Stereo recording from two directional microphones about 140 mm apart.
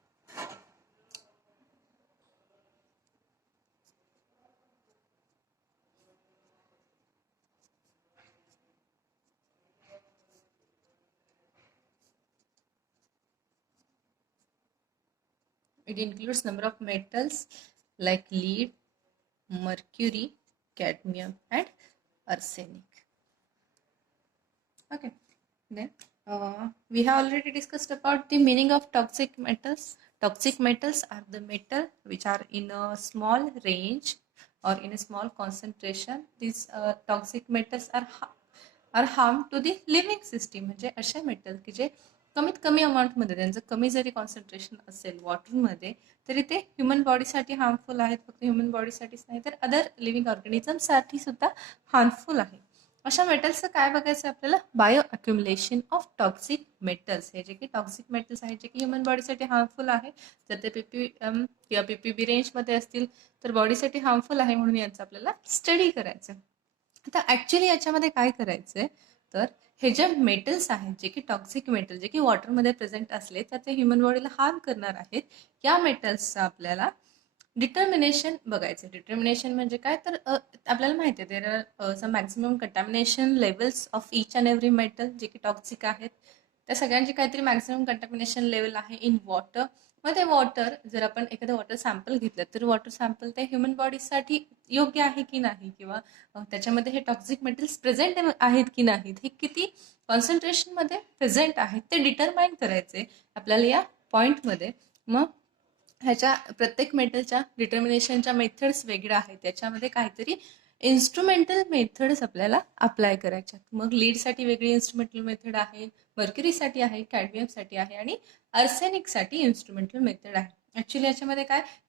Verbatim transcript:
It includes number of metals like lead, mercury, cadmium and arsenic. Okay, then uh, we have already discussed about the meaning of toxic metals. Toxic metals are the metal which are in a small range or in a small concentration. These uh, toxic metals are are harm to the living system. म्हणजे असे metal की जे कमीत कमी अमाऊंटमध्ये त्यांचं कमी जरी कॉन्सन्ट्रेशन असेल वॉटरमध्ये तरी ते ह्युमन बॉडीसाठी हार्मफुल आहेत. फक्त ह्युमन बॉडीसाठीच नाही तर अदर लिव्हिंग ऑर्गॅनिझमसाठी सुद्धा हार्मफुल आहे. अशा मेटल्सचं काय बघायचं आपल्याला, bio accumulation of toxic metals. हे जे की टॉक्सिक मेटल्स आहेत जे की ह्युमन बॉडीसाठी हार्मफुल आहे, जर ते पीपीएम किंवा पीपीबी रेंजमध्ये असतील तर बॉडीसाठी हार्मफुल आहे, म्हणून यांचं आपल्याला स्टडी करायचं. आता ऍक्च्युली याच्यामध्ये काय करायचंय तर हे जे मेटल्स आहेत जे की टॉक्सिक मेटल जे की वॉटरमध्ये प्रेझेंट असले तर ते ह्युमन बॉडीला हार्म करणार आहेत, या मेटल्सचं आपल्याला डिटर्मिनेशन बघायचं. डिटर्मिनेशन म्हणजे काय तर आपल्याला माहिती आहे there are some maximum contamination levels of each and every metal जे की टॉक्सिक आहेत. त्या सगळ्यांची काहीतरी मॅक्सिमम कंटॅमिनेशन लेवल आहे इन वॉटर. मग ते वॉटर जर आपण एखादं वॉटर सॅम्पल घेतलं तर वॉटर सॅम्पल ते ह्युमन बॉडीसाठी योग्य आहे की नाही, किंवा त्याच्यामध्ये हे टॉक्सिक मेटल्स प्रेझेंट आहेत की नाहीत, हे किती कॉन्सन्ट्रेशनमध्ये प्रेझेंट आहेत ते डिटरमाइन करायचे आपल्याला या पॉईंटमध्ये. मग ह्याच्या प्रत्येक मेटलच्या डिटर्मिनेशनच्या मेथड्स वेगळ्या आहेत, त्याच्यामध्ये काहीतरी इन्स्ट्रुमेंटल मेथड्स आपल्याला अप्लाय करायच्या. मग लीडसाठी वेगळी इन्स्ट्रुमेंटल मेथड आहे, मर्क्युरीसाठी आहे, कॅडमियमसाठी आहे आणि आर्सेनिकसाठी इन्स्ट्रुमेंटल मेथड आहे. ऍक्च्युली याच्यामध्ये काय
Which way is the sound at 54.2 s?
25° right (ahead or behind).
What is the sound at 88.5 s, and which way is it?
A woman's voice, 45° right (ahead or behind).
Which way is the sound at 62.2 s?
45° right (ahead or behind).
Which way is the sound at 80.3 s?
20° right (ahead or behind).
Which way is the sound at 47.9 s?
45° right (ahead or behind).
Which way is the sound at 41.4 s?
40° right (ahead or behind).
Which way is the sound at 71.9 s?
50° right (ahead or behind).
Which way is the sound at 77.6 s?
45° right (ahead or behind).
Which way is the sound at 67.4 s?
60° right (ahead or behind).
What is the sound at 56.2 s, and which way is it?
Speech, 45° right (ahead or behind).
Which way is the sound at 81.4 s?
45° right (ahead or behind).